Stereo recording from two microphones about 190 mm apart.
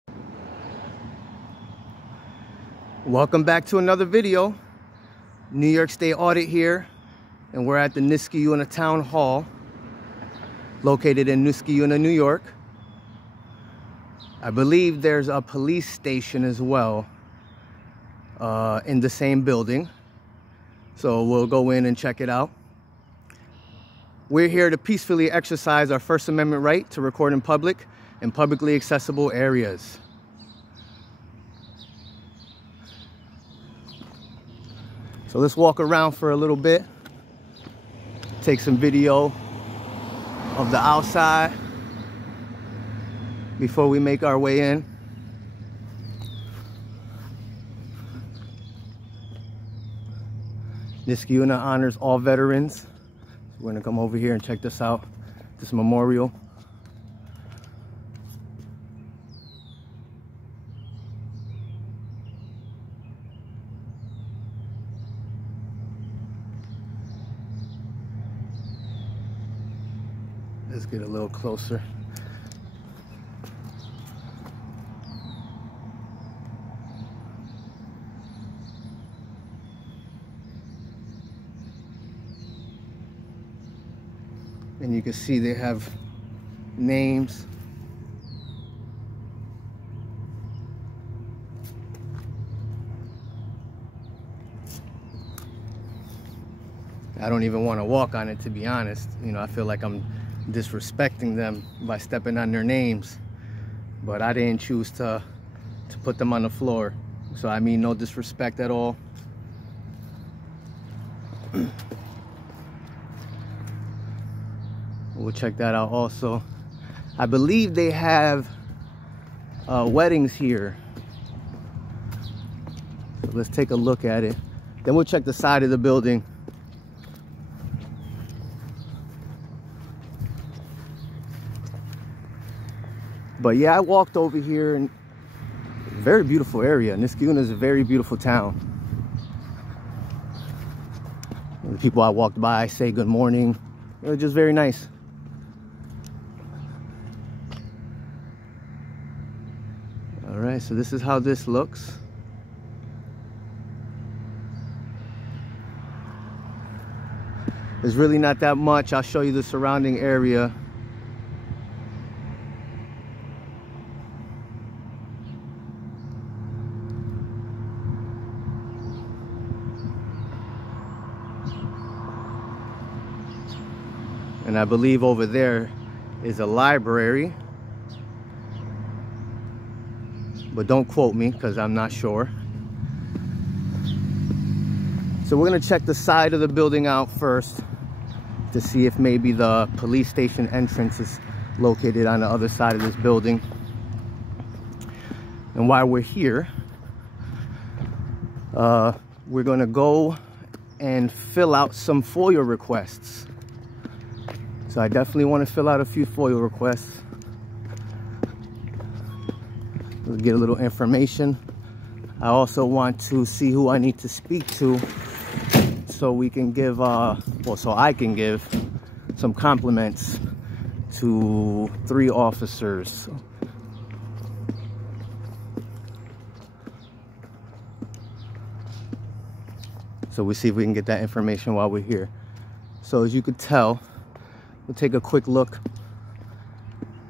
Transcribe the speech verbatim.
Welcome back to another video. New York State Audit here, and we're at the Niskayuna Town Hall, located in Niskayuna, New York. I believe there's a police station as well uh, in the same building, so we'll go in and check it out. We're here to peacefully exercise our First Amendment right to record in public and publicly accessible areas. So let's walk around for a little bit, take some video of the outside before we make our way in. Niskayuna honors all veterans. We're gonna come over here and check this out, this memorial. Let's get a little closer. And you can see they have names. I don't even want to walk on it, to be honest. You know, I feel like I'm disrespecting them by stepping on their names, but I didn't choose to to put them on the floor, so I mean no disrespect at all. We'll check that out also. I believe they have uh, weddings here, so let's take a look at it, then we'll check the side of the building. But yeah, I walked over here, and very beautiful area. Niskayuna is a very beautiful town. The people I walked by say good morning. They're just very nice. All right, so this is how this looks. There's really not that much. I'll show you the surrounding area. And I believe over there is a library, but don't quote me because I'm not sure. So we're gonna check the side of the building out first to see if maybe the police station entrance is located on the other side of this building. And while we're here, uh, we're gonna go and fill out some FOIA requests. So I definitely want to fill out a few FOIA requests. Let's get a little information. I also want to see who I need to speak to, so we can give, uh, well, so I can give some compliments to three officers. So we'll see if we can get that information while we're here. So as you could tell, we'll take a quick look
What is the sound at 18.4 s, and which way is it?
Speech, 5° left (ahead or behind).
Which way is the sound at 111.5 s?
5° left (ahead or behind).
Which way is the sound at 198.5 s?
10° left (ahead or behind).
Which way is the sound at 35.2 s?
15° left (ahead or behind).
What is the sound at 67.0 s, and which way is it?
Vehicle, 75° left (ahead or behind).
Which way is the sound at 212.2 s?
10° left (ahead or behind).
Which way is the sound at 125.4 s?
5° left (ahead or behind).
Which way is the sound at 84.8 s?
5° left (ahead or behind).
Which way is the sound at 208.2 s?
Centre (ahead or behind).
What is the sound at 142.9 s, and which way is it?
Speech, 20° left (ahead or behind).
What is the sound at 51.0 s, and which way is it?
Speech, 10° left (ahead or behind).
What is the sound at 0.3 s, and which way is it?
Vehicle, 60° right (ahead or behind).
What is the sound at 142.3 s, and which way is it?
Speech, 10° left (ahead or behind).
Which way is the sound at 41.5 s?
70° right (ahead or behind).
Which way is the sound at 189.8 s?
5° left (ahead or behind).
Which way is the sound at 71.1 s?
10° left (ahead or behind).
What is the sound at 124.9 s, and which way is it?
Speech, 25° left (ahead or behind).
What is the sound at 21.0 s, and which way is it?
Speech, centre (ahead or behind).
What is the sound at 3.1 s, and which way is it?
Speech, centre (ahead or behind).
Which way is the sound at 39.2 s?
35° left (ahead or behind).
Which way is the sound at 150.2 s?
5° left (ahead or behind).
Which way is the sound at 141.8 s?
20° left (ahead or behind).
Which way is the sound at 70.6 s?
5° left (ahead or behind).